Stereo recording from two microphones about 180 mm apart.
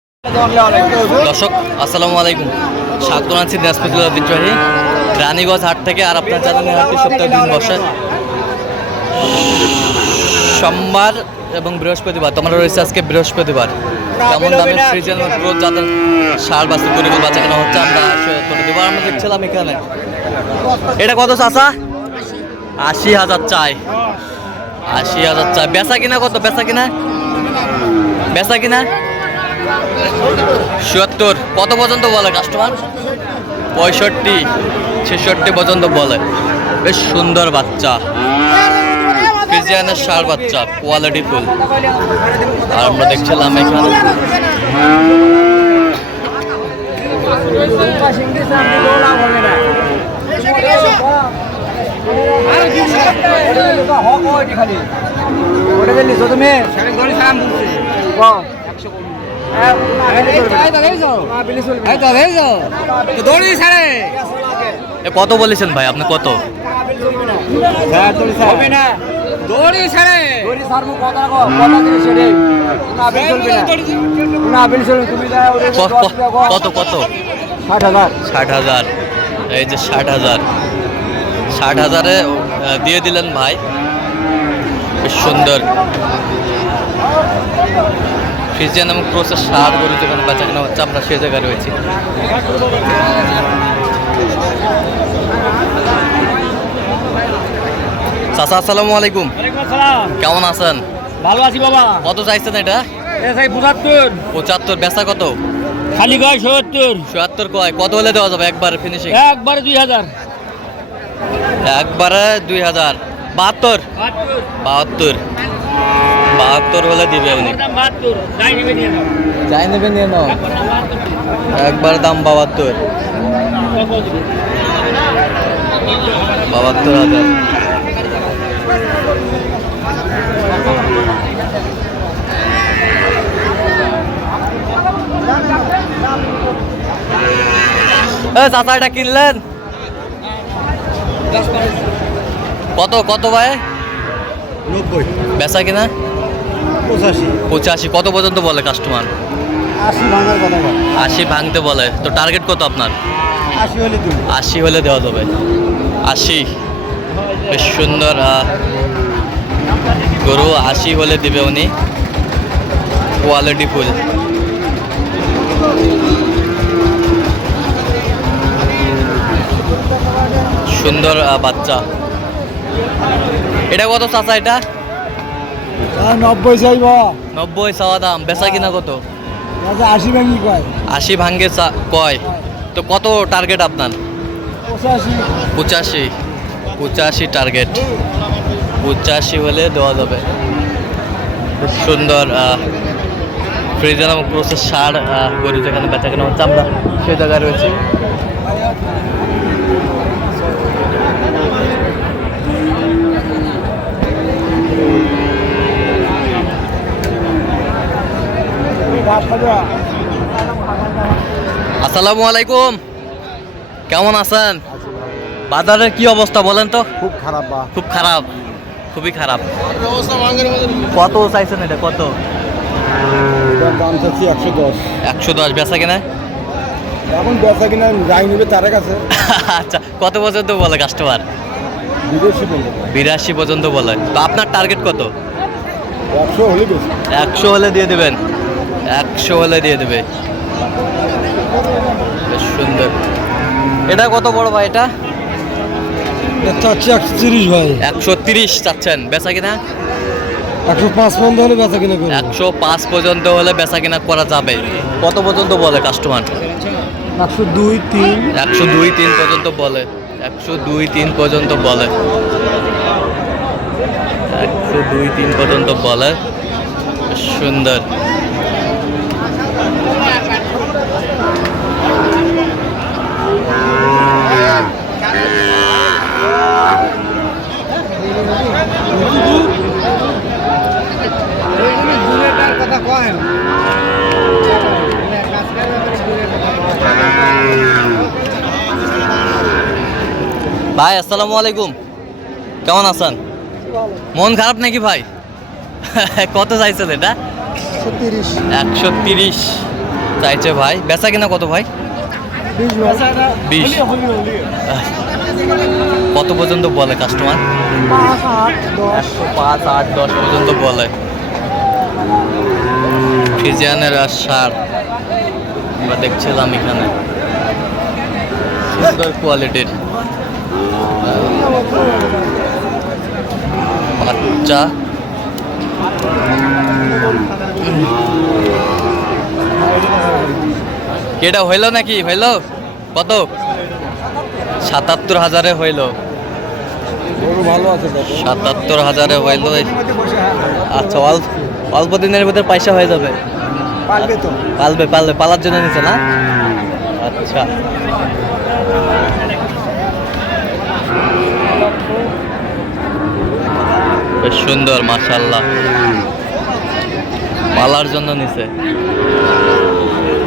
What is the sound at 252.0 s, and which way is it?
Speech, 5° left (ahead or behind).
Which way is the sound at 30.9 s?
Centre (ahead or behind).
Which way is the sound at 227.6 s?
40° right (ahead or behind).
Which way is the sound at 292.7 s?
Centre (ahead or behind).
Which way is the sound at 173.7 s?
Centre (ahead or behind).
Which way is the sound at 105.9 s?
50° left (ahead or behind).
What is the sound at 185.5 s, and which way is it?
Speech, centre (ahead or behind).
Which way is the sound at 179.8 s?
60° left (ahead or behind).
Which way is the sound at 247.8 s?
5° right (ahead or behind).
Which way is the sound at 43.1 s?
Centre (ahead or behind).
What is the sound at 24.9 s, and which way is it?
Speech, centre (ahead or behind).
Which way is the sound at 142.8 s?
Centre (ahead or behind).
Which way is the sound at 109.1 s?
50° left (ahead or behind).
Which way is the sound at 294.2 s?
5° right (ahead or behind).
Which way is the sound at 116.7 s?
35° right (ahead or behind).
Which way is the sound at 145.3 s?
Centre (ahead or behind).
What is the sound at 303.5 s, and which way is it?
Speech, 10° left (ahead or behind).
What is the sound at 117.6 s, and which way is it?
Speech, 45° left (ahead or behind).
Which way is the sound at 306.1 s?
5° right (ahead or behind).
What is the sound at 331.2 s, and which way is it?
Speech, centre (ahead or behind).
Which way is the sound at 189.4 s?
50° right (ahead or behind).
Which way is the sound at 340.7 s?
Centre (ahead or behind).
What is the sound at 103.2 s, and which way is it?
Speech, 65° left (ahead or behind).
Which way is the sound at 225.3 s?
Centre (ahead or behind).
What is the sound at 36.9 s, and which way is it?
Speech, 25° left (ahead or behind).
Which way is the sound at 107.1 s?
Centre (ahead or behind).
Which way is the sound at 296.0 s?
5° right (ahead or behind).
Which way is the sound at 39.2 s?
Centre (ahead or behind).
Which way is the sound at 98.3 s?
15° left (ahead or behind).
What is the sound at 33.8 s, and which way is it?
Speech, centre (ahead or behind).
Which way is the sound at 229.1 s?
Centre (ahead or behind).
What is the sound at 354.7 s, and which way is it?
Speech, 5° left (ahead or behind).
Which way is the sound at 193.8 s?
5° left (ahead or behind).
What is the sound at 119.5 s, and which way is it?
Speech, 20° right (ahead or behind).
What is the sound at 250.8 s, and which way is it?
Speech, 60° left (ahead or behind).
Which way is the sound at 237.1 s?
10° left (ahead or behind).